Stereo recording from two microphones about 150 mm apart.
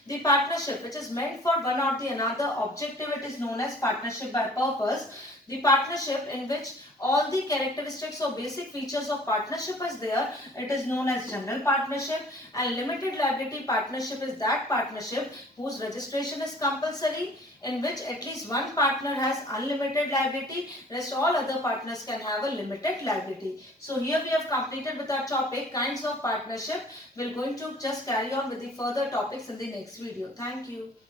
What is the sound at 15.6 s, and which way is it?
A woman's voice, 25° left (ahead or behind).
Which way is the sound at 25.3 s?
25° left (ahead or behind).